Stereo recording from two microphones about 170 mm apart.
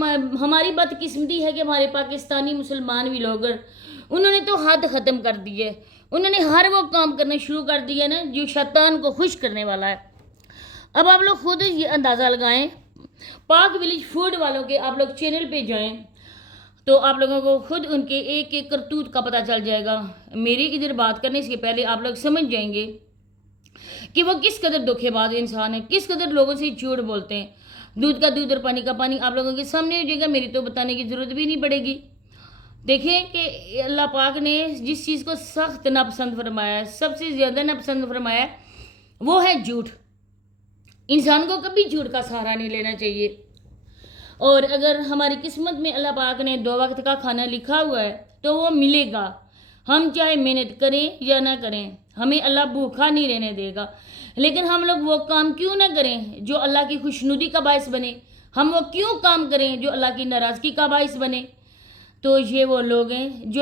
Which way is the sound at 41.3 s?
15° right (ahead or behind).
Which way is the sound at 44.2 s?
20° right (ahead or behind).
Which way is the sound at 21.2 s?
20° right (ahead or behind).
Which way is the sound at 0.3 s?
20° right (ahead or behind).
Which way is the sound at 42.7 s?
45° right (ahead or behind).